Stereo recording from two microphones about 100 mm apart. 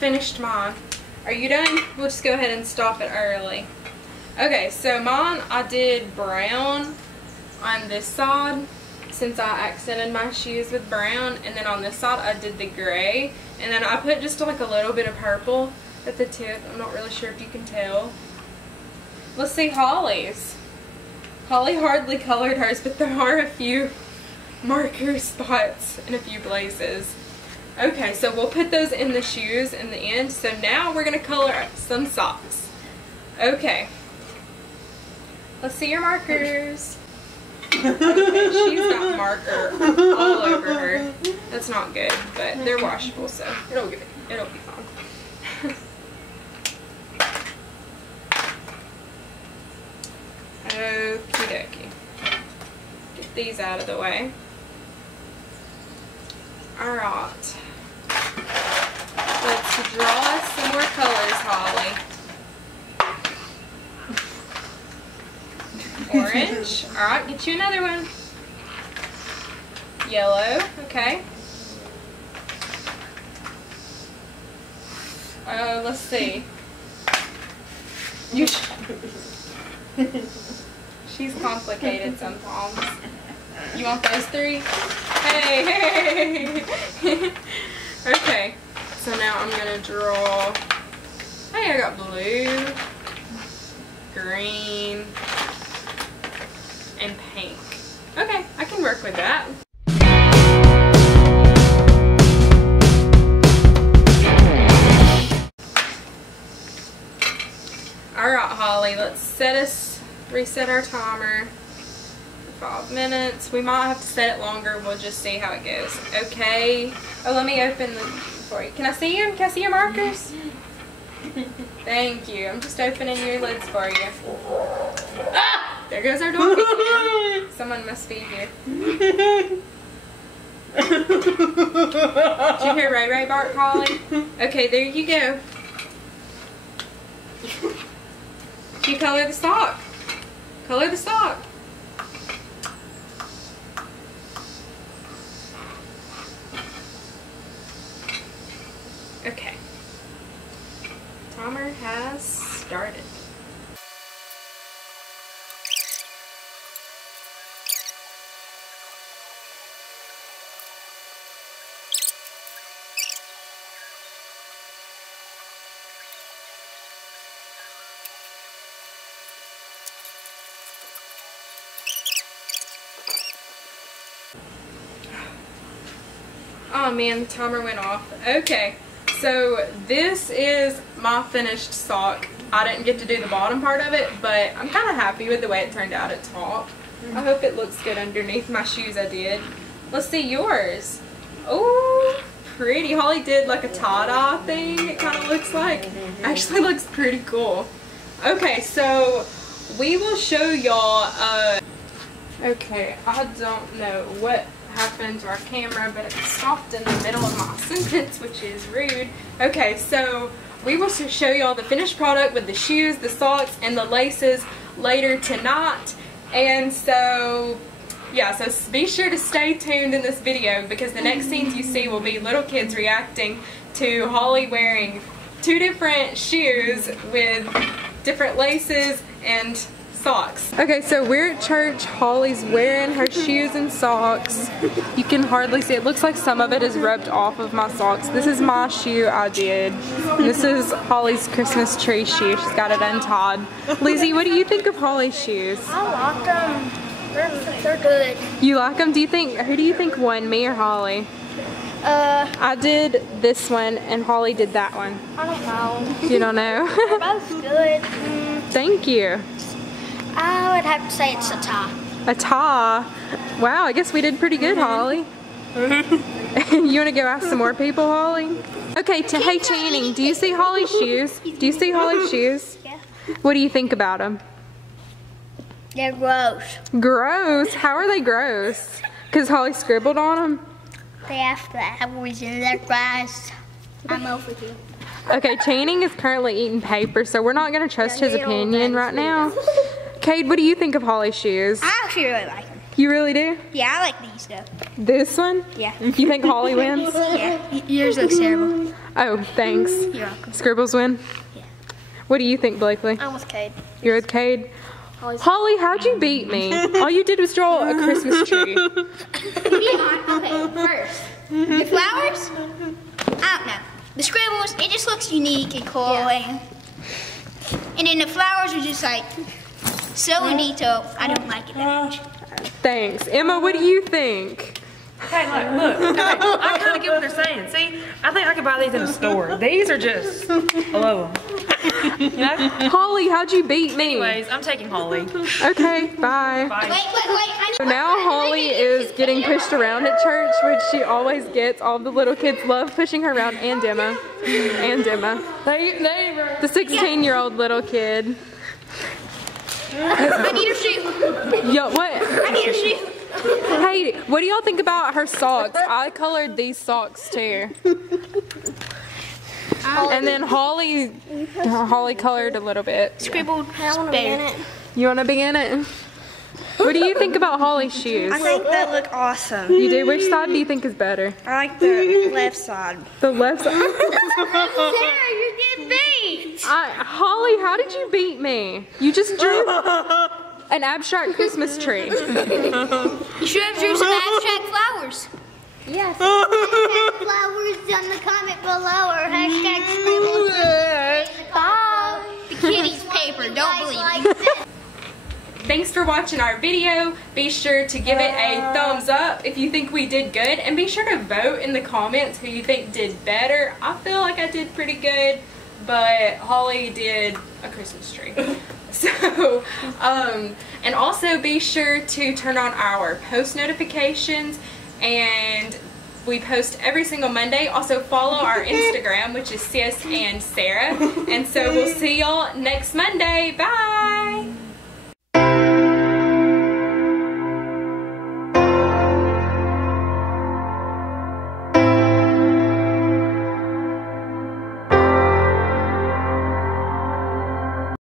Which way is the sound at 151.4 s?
5° left (ahead or behind).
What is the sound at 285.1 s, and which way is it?
A woman's voice, 5° left (ahead or behind).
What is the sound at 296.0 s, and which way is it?
Speech, 15° left (ahead or behind).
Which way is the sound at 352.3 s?
5° right (ahead or behind).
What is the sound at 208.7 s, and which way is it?
A woman's voice, 10° left (ahead or behind).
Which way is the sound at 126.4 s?
10° right (ahead or behind).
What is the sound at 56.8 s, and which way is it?
A woman's voice, 5° left (ahead or behind).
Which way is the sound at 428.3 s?
Centre (ahead or behind).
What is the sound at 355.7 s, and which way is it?
A woman's voice, 30° left (ahead or behind).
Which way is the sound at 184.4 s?
5° left (ahead or behind).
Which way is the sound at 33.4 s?
5° left (ahead or behind).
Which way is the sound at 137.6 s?
10° right (ahead or behind).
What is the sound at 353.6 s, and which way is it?
A woman's voice, 15° left (ahead or behind).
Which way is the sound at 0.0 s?
5° left (ahead or behind).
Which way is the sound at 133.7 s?
10° right (ahead or behind).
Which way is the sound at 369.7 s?
15° left (ahead or behind).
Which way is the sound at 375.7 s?
10° right (ahead or behind).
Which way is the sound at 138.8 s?
5° left (ahead or behind).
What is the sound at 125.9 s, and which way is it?
Speech, 5° left (ahead or behind).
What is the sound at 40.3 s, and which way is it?
Music, centre (ahead or behind).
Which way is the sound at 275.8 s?
Centre (ahead or behind).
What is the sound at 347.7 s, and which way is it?
A woman's voice, centre (ahead or behind).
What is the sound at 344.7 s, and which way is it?
Speech, 20° left (ahead or behind).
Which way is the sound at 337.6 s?
5° left (ahead or behind).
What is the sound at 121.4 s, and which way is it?
Speech, 10° right (ahead or behind).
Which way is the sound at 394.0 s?
5° left (ahead or behind).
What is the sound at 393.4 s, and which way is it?
A woman's voice, 5° right (ahead or behind).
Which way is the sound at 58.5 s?
10° left (ahead or behind).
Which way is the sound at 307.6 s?
15° right (ahead or behind).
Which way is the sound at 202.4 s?
45° left (ahead or behind).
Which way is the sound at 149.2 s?
5° left (ahead or behind).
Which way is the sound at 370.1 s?
Centre (ahead or behind).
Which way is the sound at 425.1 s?
Centre (ahead or behind).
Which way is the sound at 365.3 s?
10° right (ahead or behind).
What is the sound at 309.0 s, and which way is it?
A woman's voice, 5° left (ahead or behind).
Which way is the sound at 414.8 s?
10° left (ahead or behind).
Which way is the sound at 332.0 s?
5° right (ahead or behind).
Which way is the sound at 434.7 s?
Centre (ahead or behind).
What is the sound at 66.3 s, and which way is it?
A woman's voice, 5° left (ahead or behind).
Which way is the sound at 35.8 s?
Centre (ahead or behind).